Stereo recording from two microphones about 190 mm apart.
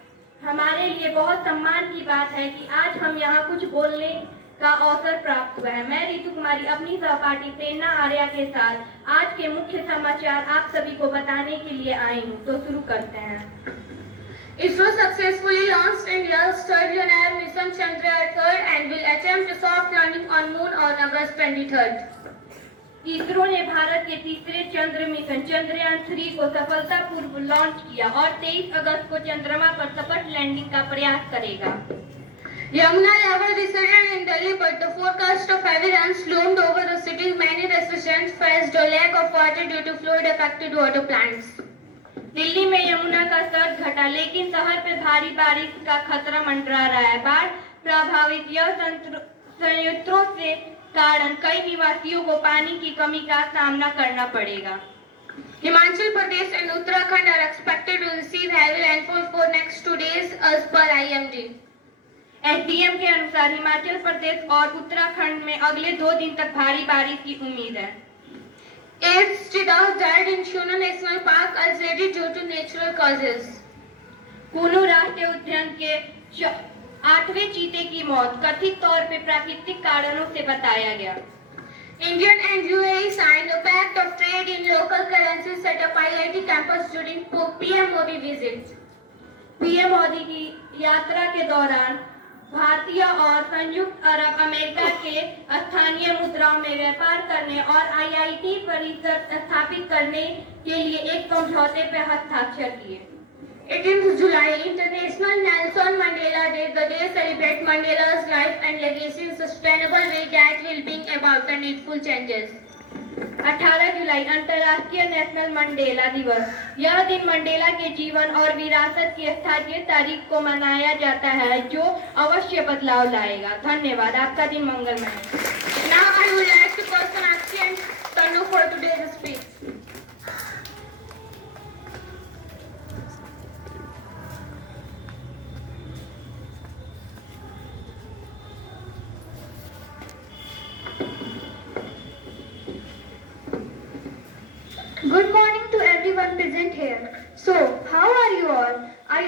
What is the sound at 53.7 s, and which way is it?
A woman's voice, 60° right (ahead or behind).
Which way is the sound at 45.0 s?
65° right (ahead or behind).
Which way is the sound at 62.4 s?
65° right (ahead or behind).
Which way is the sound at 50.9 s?
60° right (ahead or behind).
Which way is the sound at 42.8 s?
65° right (ahead or behind).